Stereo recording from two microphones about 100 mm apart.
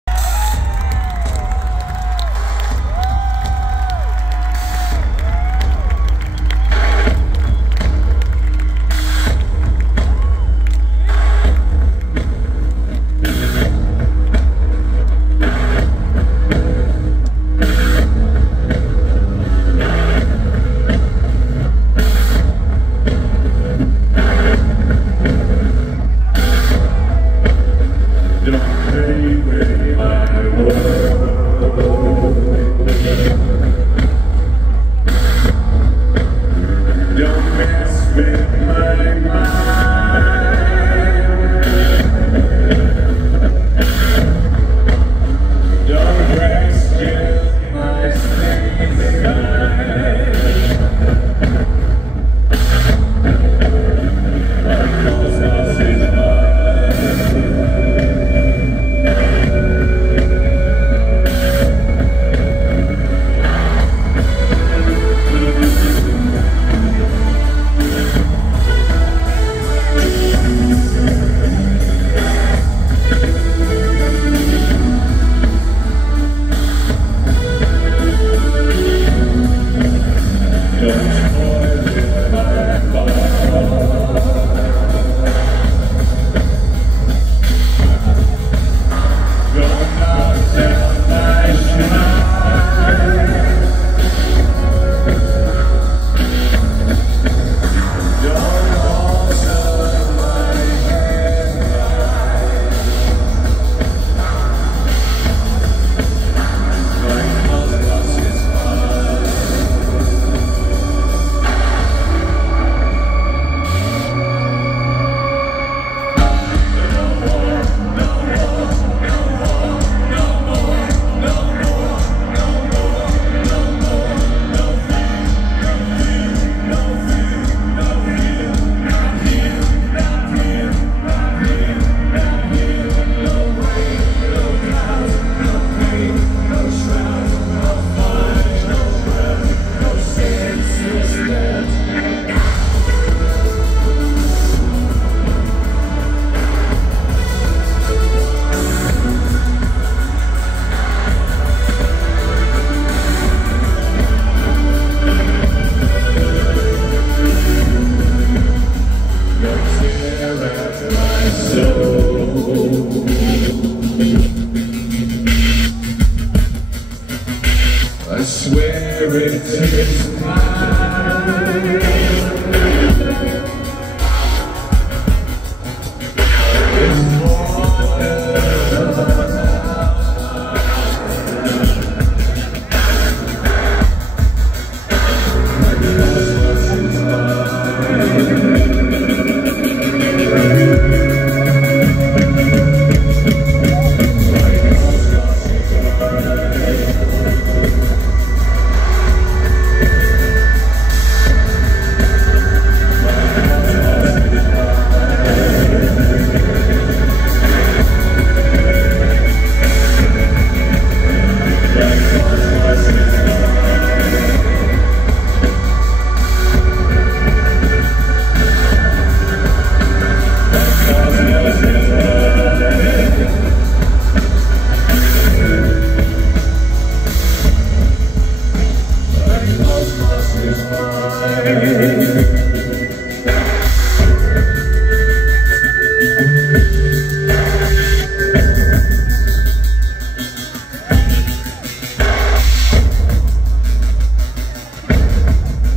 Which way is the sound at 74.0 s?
20° left (ahead or behind).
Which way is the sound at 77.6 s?
20° left (ahead or behind).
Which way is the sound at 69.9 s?
25° left (ahead or behind).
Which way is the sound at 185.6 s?
20° left (ahead or behind).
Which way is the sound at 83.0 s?
15° left (ahead or behind).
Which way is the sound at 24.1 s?
15° left (ahead or behind).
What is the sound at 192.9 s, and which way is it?
Music, 35° right (ahead or behind).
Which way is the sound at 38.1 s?
15° left (ahead or behind).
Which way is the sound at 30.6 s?
15° left (ahead or behind).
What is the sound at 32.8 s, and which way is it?
Music, 15° left (ahead or behind).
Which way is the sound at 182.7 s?
20° left (ahead or behind).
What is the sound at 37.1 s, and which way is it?
Vehicle, 15° left (ahead or behind).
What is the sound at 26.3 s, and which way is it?
Music, 15° left (ahead or behind).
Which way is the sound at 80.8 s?
15° left (ahead or behind).